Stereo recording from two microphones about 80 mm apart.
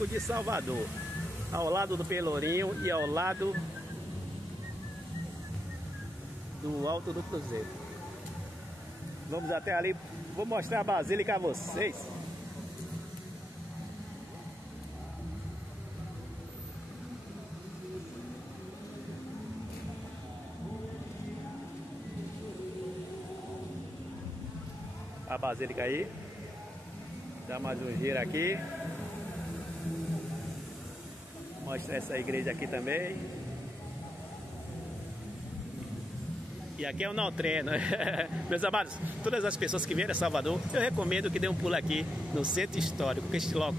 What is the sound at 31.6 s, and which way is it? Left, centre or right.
Speech, right.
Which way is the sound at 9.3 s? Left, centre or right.
Right.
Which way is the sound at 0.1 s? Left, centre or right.
Right.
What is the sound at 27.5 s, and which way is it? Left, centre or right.
Speech, right.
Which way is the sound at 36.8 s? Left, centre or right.
Centre.